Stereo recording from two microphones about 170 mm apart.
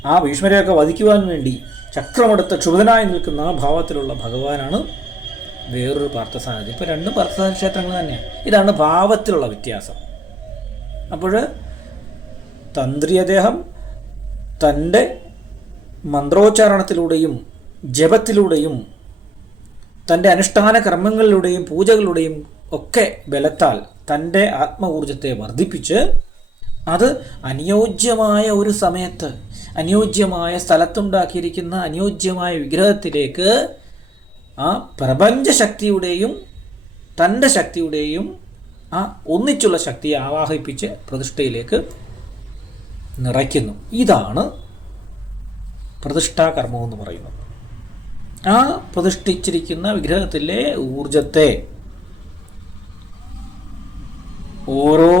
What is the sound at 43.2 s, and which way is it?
Speech, 20° right (ahead or behind).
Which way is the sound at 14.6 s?
20° right (ahead or behind).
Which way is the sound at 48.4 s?
20° right (ahead or behind).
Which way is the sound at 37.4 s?
20° right (ahead or behind).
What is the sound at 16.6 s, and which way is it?
Speech, 20° right (ahead or behind).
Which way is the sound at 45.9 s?
20° right (ahead or behind).